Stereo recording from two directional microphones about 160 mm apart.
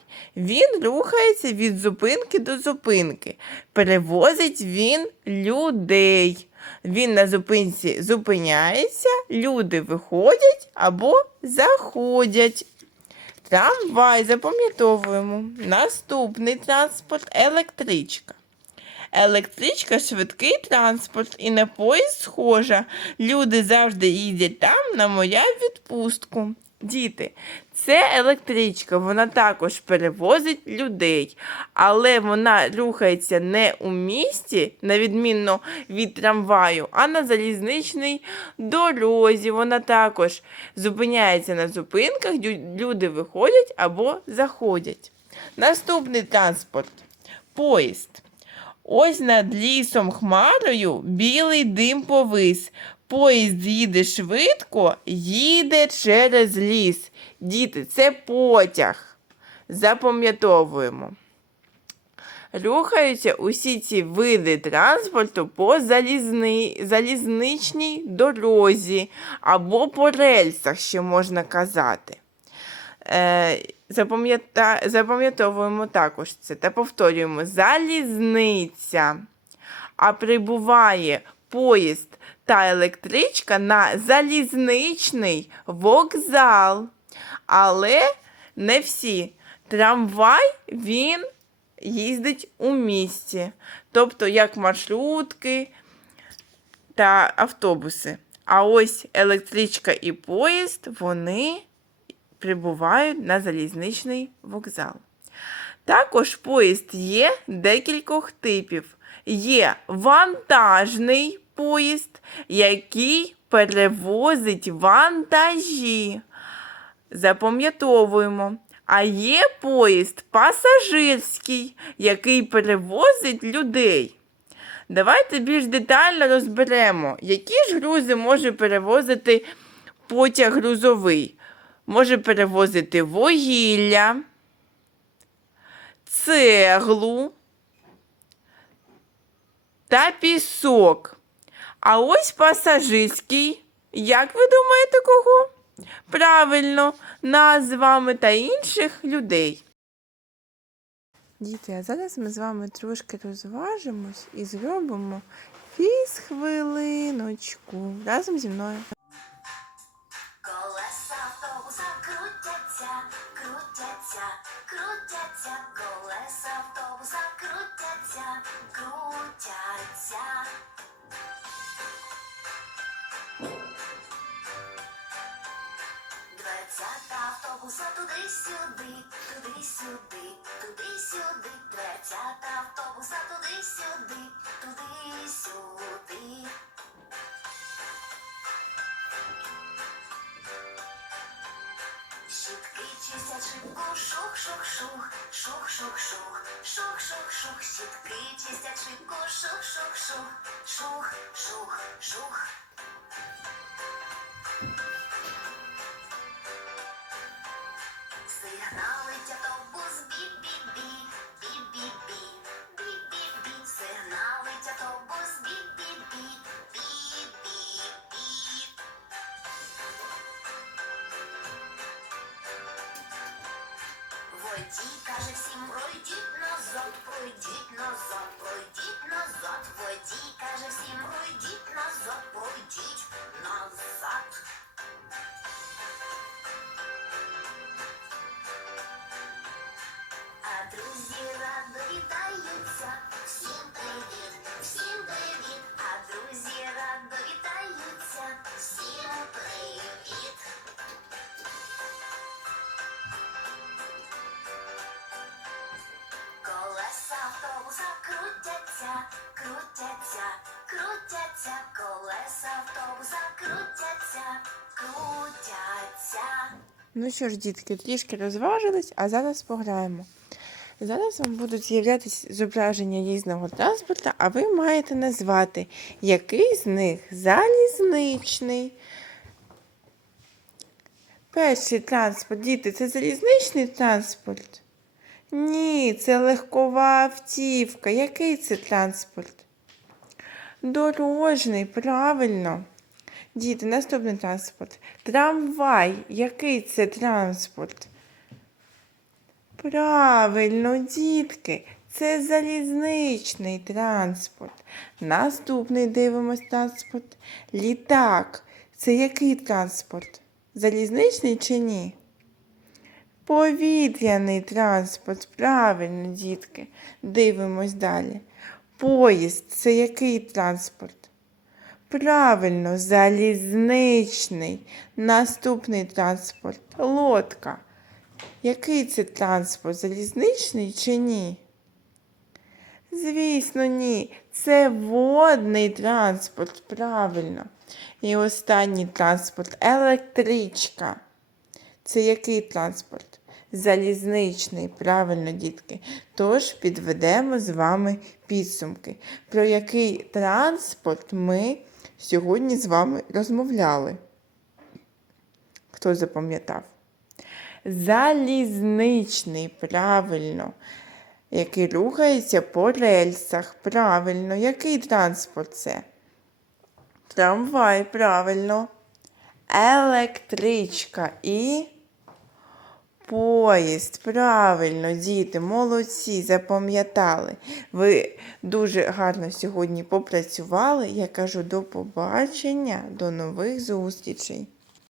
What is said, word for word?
Він рухається від зупинки до зупинки. Перевозить він людей. Він на зупинці зупиняється, люди виходять або заходять. Трамвай запам'ятовуємо. Наступний транспорт – електричка. Електричка – швидкий транспорт і на поїзд схожа. Люди завжди їздять там на моя відпустку. Діти, це електричка, вона також перевозить людей, але вона рухається не у місті, на відміну від трамваю, а на залізничній дорозі. Вона також зупиняється на зупинках, люди виходять або заходять. Наступний транспорт – поїзд. Ось над лісом хмарою білий дим повис. Поїзд їде швидко, їде через ліс. Діти, це потяг. Запам'ятовуємо. Рухаються усі ці види транспорту по залізни... залізничній дорозі або по рельсах, ще можна казати. Е, запам'ята... Запам'ятовуємо також це та повторюємо. Залізниця. А прибуває поїзд та електричка на залізничний вокзал. Але не всі. Трамвай, він їздить у місті. Тобто, як маршрутки та автобуси. А ось електричка і поїзд, вони прибувають на залізничний вокзал. Також поїзд є декількох типів. Є вантажний поїзд, який перевозить вантажі. Запам'ятовуємо. А є поїзд пасажирський, який перевозить людей. Давайте більш детально розберемо, які ж грузи може перевозити потяг грузовий. Може перевозити вугілля, цеглу та пісок. А ось пасажирський, як ви думаєте, кого? Правильно, нас з вами та інших людей. Діти, а зараз ми з вами трошки розважимось і зробимо фізхвилиночку разом зі мною. Колеса автобуса крутяться, крутяться, крутяться, колеса автобуса крутяться, крутяться. Дверцята автобуса туди-сюди, туди-сюди, туди-сюди, дверцята автобуса туди-сюди, туди-сюди. Щітки чистять шибку, шух-шух-шух, шух-шух-шух, шух-шух-шух, щітки чистять шибку, шух-шух-шух, шух-шух-шух. Сигналить автобус бі-бі-бі, бі-бі-бі, бі-бі-бі. Сигналить автобус бі-бі-бі, бі-бі-бі. Водій каже всім: пройдіть назад, пройдіть назад, пройдіть назад. Водій каже всім: пройдіть назад, пройдіть назад. А друзі радо вітаються: всім привіт, всім привіт. А друзі радо вітаються: всім привіт. Колеса автобуса крутяться, крутяться, крутяться. Колеса автобуса крутяться, крутяться. Ну що ж, дітки, трішки розважились, а зараз пограємо. Зараз вам будуть з'являтися зображення різного транспорту, а ви маєте назвати, який з них залізничний. Перший транспорт, діти, це залізничний транспорт? Ні, це легкова автівка. Який це транспорт? Дорожній, правильно. Діти, наступний транспорт. Трамвай. Який це транспорт? Правильно, дітки. Це залізничний транспорт. Наступний дивимось транспорт. Літак. Це який транспорт? Залізничний чи ні? Повітряний транспорт. Правильно, дітки. Дивимось далі. Поїзд. Це який транспорт? Правильно, залізничний. Наступний транспорт. Лодка. Який це транспорт? Залізничний чи ні? Звісно, ні. Це водний транспорт. Правильно. І останній транспорт. Електричка. Це який транспорт? Залізничний. Правильно, дітки. Тож підведемо з вами підсумки. Про який транспорт ми сьогодні з вами розмовляли? Хто запам'ятав? Залізничний. Правильно. Який рухається по рельсах. Правильно. Який транспорт це? Трамвай. Правильно. Електричка і поїзд. Правильно, діти, молодці, запам'ятали. Ви дуже гарно сьогодні попрацювали. Я кажу до побачення, до нових зустрічей.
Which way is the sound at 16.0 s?
25° right (ahead or behind).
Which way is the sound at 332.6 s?
10° right (ahead or behind).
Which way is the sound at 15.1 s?
40° right (ahead or behind).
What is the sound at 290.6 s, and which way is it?
A woman's voice, centre (ahead or behind).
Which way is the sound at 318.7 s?
5° right (ahead or behind).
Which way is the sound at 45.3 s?
20° right (ahead or behind).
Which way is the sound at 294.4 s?
20° right (ahead or behind).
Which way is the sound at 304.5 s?
10° right (ahead or behind).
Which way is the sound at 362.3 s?
15° right (ahead or behind).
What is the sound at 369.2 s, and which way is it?
Speech, 15° right (ahead or behind).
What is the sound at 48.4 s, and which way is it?
Speech, 35° right (ahead or behind).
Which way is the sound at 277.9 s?
30° right (ahead or behind).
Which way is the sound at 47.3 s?
35° right (ahead or behind).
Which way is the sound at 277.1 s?
5° right (ahead or behind).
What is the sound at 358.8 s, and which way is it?
Speech, 10° right (ahead or behind).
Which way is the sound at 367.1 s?
20° right (ahead or behind).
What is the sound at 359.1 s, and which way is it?
Speech, 30° right (ahead or behind).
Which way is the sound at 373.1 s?
10° right (ahead or behind).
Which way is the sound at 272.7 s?
10° right (ahead or behind).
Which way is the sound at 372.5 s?
25° right (ahead or behind).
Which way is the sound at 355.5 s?
25° right (ahead or behind).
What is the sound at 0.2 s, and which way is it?
Speech, 20° right (ahead or behind).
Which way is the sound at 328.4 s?
25° right (ahead or behind).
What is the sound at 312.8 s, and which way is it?
Speech, 10° right (ahead or behind).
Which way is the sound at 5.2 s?
5° right (ahead or behind).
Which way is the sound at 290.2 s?
10° right (ahead or behind).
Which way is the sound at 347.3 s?
15° right (ahead or behind).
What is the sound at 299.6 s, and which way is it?
Speech, 15° right (ahead or behind).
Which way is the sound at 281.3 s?
25° right (ahead or behind).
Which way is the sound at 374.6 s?
25° right (ahead or behind).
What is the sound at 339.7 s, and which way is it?
Speech, 15° right (ahead or behind).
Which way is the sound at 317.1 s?
30° right (ahead or behind).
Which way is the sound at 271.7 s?
25° right (ahead or behind).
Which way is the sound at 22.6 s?
45° right (ahead or behind).